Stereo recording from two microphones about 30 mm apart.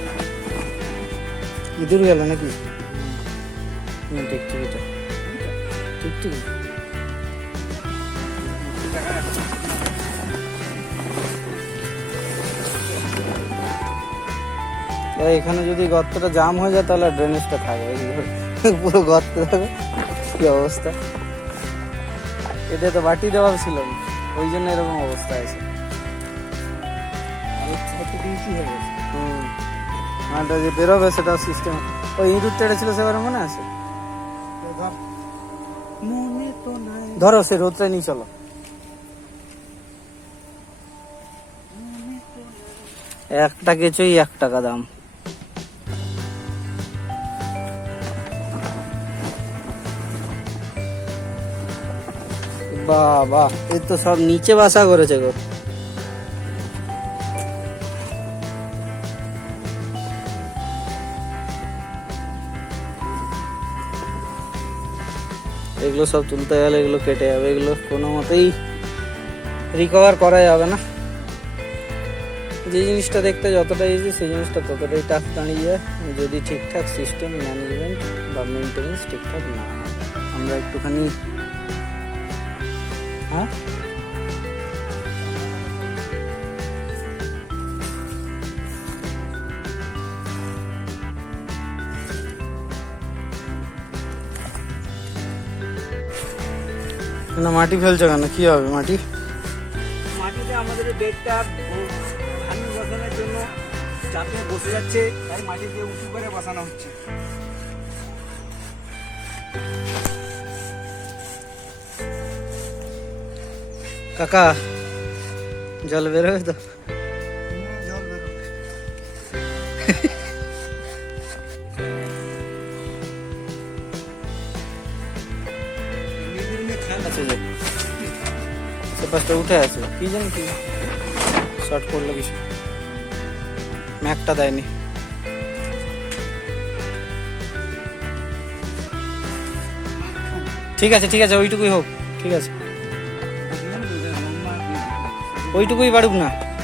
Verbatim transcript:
ইঁদুর গেল নাকি? টিকটিকিটা টিকটিকি এখানে যদি গর্তটা জাম হয়ে যায় তাহলে ড্রেনেজটা থাকবে, পুরো গর্ত থাকবে। কি অবস্থা! এটা তো বাটি দেওয়া ছিল, ওই জন্য এরকম অবস্থা আছে। হম মালটা যে বেরোবে সেটা সিস্টেম। ওই ইঁদুর তেড়ে ছিল সেবারে মনে আছে? ধরো সে রোদটা নিয়ে চলো। একটা কেঁচোই এক টাকা দাম। বাহ বাহ, এই তো সব নিচে বাসা করেছে গো। এগুলো সব তুলতে গেলে এগুলো কেটে যাবে, এগুলো কোনো মতেই রিকভার করা যাবে না। যে জিনিসটা দেখতে যতটা ইজি সেই জিনিসটা ততটাই টাফ দাঁড়িয়ে যায় যদি ঠিকঠাক সিস্টেম ম্যানেজমেন্ট বা মেনটেন্যান্স ঠিকঠাক না। আমরা একটুখানি হ্যাঁ না মাটি ফেলছো কেন? কি হবে মাটি? মাটিতে আমাদের বেডটা ধান বসানোর জন্য চাপে বসে যাচ্ছে, তাই মাটিতে উঁচু করে বসানো হচ্ছে। কাকা জল বেরোবে তো? জল বেরোবে। পাশটা উঠে আছে কি জানি কি শর্ট করলো কিছু, ম্যাকটা দেয়নি। ঠিক আছে ঠিক আছে ওইটুকুই হোক, ঠিক আছে ওইটুকুই বাড়ুক না।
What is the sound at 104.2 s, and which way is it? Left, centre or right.
Speech, centre.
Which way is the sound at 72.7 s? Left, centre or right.
Centre.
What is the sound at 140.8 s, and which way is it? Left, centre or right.
Speech, left.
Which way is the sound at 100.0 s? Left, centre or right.
Centre.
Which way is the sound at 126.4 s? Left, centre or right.
Centre.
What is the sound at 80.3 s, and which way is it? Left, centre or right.
Speech, centre.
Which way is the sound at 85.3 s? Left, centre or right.
Centre.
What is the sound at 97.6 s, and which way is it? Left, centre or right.
Speech, centre.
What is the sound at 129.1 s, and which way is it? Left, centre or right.
Speech, left.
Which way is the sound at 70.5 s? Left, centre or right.
Centre.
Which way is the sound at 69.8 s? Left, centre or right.
Right.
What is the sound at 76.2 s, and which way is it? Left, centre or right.
Speech, centre.